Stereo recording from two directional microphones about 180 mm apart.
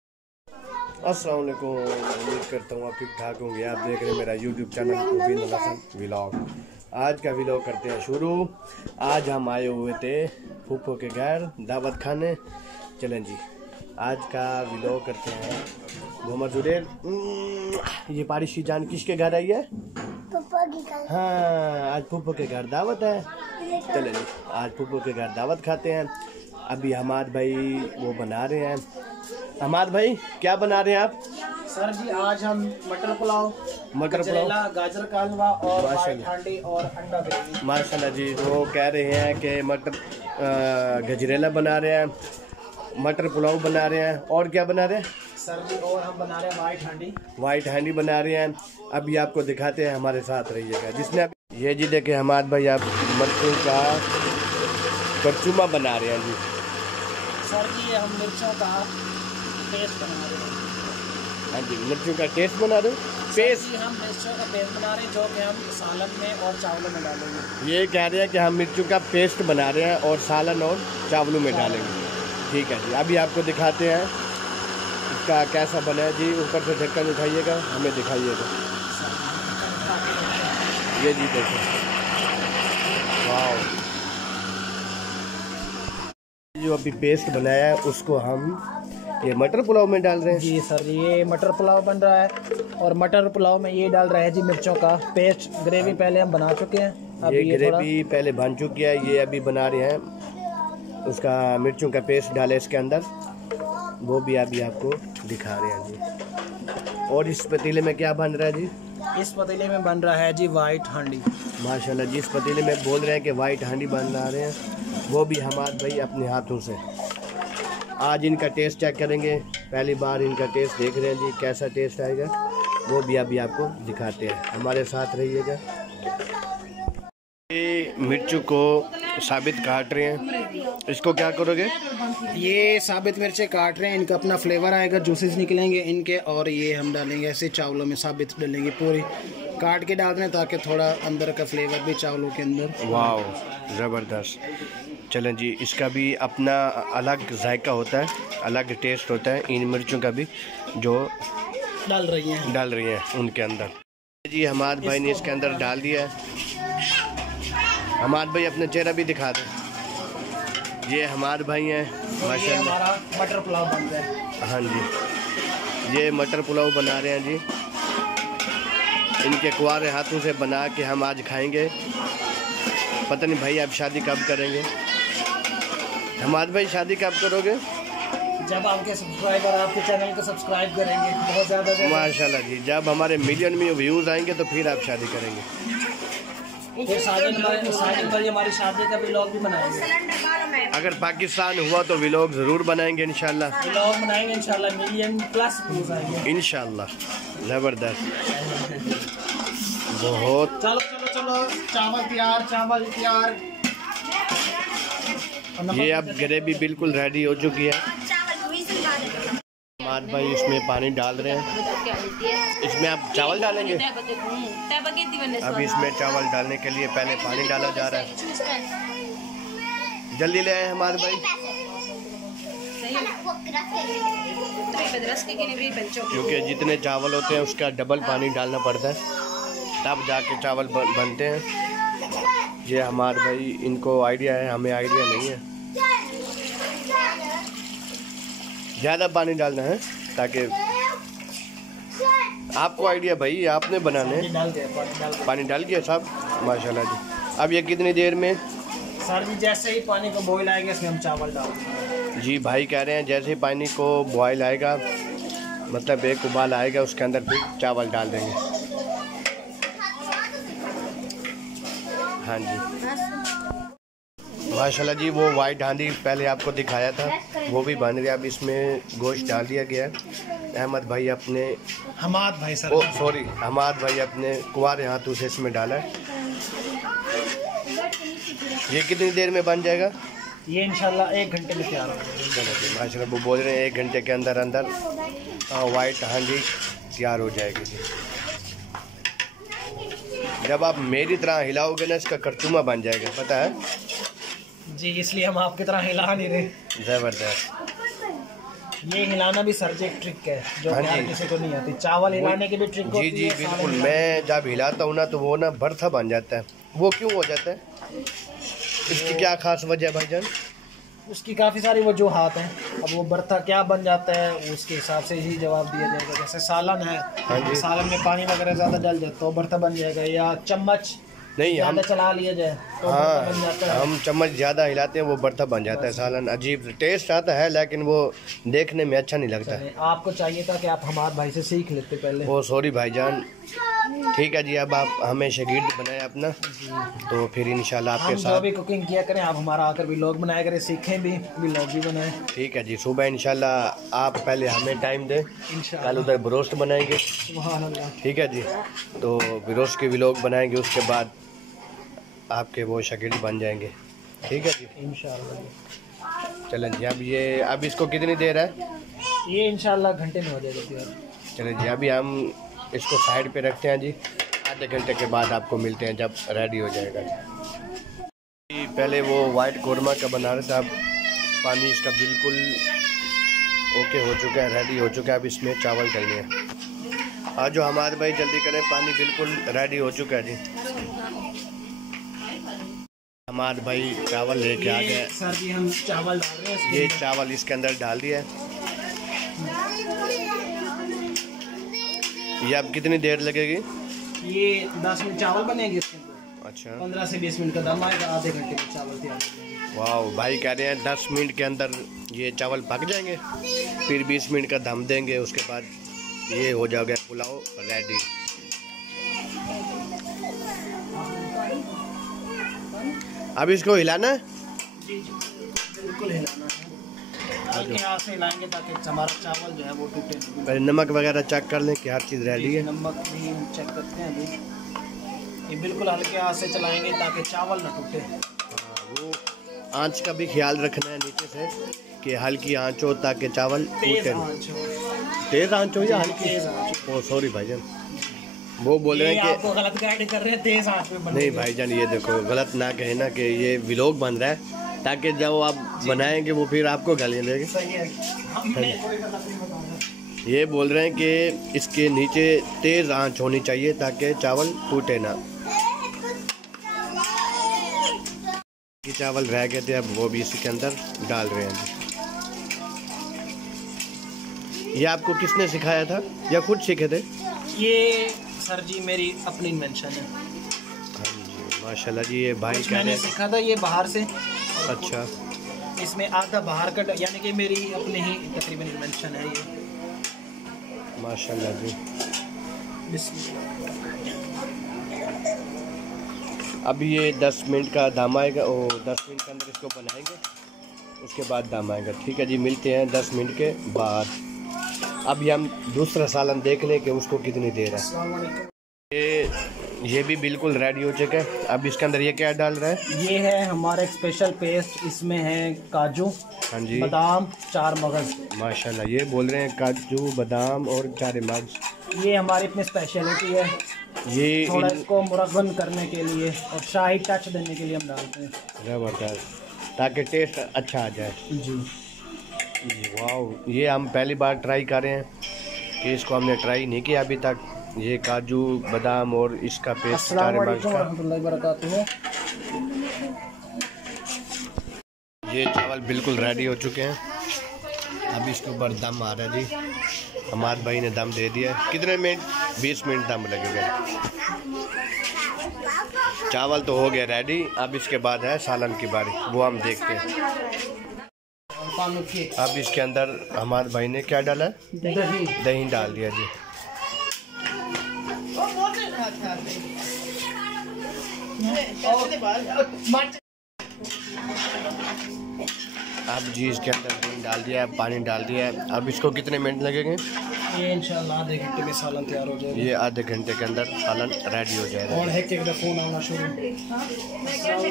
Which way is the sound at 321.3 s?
Centre (ahead or behind).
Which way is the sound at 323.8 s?
5° right (ahead or behind).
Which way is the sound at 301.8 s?
35° left (ahead or behind).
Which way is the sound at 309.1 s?
Centre (ahead or behind).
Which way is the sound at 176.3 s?
5° right (ahead or behind).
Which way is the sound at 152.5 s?
5° left (ahead or behind).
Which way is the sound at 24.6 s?
10° right (ahead or behind).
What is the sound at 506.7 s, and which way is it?
Speech, 5° left (ahead or behind).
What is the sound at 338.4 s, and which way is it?
Speech, 40° left (ahead or behind).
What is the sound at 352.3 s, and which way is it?
Speech, centre (ahead or behind).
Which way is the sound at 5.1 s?
30° right (ahead or behind).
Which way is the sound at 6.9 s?
15° right (ahead or behind).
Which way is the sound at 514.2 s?
10° left (ahead or behind).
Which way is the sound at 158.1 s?
Centre (ahead or behind).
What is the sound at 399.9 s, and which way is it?
Speech, centre (ahead or behind).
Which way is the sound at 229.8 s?
Centre (ahead or behind).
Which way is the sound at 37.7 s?
10° right (ahead or behind).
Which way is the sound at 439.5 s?
40° left (ahead or behind).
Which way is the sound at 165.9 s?
5° right (ahead or behind).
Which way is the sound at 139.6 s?
70° left (ahead or behind).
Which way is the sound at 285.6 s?
10° right (ahead or behind).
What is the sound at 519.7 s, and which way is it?
Speech, 10° left (ahead or behind).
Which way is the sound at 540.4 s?
5° right (ahead or behind).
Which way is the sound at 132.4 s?
60° left (ahead or behind).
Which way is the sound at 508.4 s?
5° left (ahead or behind).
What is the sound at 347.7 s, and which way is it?
Speech, centre (ahead or behind).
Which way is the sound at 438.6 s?
5° right (ahead or behind).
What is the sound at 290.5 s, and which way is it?
Speech, centre (ahead or behind).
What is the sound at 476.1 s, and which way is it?
Speech, 40° left (ahead or behind).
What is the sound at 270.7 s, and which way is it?
Speech, centre (ahead or behind).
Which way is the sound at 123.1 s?
10° left (ahead or behind).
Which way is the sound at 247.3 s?
Centre (ahead or behind).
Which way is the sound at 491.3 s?
Centre (ahead or behind).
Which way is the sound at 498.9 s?
5° left (ahead or behind).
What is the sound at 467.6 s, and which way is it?
Speech, 40° left (ahead or behind).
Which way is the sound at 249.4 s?
40° left (ahead or behind).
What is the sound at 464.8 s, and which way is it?
Speech, centre (ahead or behind).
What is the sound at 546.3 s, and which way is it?
Speech, centre (ahead or behind).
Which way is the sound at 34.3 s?
25° right (ahead or behind).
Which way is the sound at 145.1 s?
10° left (ahead or behind).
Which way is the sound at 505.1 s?
10° left (ahead or behind).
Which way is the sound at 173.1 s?
5° right (ahead or behind).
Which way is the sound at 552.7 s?
5° right (ahead or behind).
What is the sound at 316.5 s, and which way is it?
A man's voice, 35° left (ahead or behind).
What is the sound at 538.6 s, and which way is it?
Speech, 25° right (ahead or behind).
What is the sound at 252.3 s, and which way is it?
Speech, centre (ahead or behind).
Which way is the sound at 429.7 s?
5° right (ahead or behind).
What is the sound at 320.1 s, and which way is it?
A man's voice, 40° left (ahead or behind).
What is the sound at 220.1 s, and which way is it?
Speech, 5° right (ahead or behind).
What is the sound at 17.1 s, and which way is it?
A woman's voice, 15° right (ahead or behind).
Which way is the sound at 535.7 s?
5° left (ahead or behind).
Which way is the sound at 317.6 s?
45° left (ahead or behind).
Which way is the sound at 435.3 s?
5° left (ahead or behind).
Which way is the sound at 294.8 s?
45° left (ahead or behind).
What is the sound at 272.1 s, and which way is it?
A man's voice, 45° left (ahead or behind).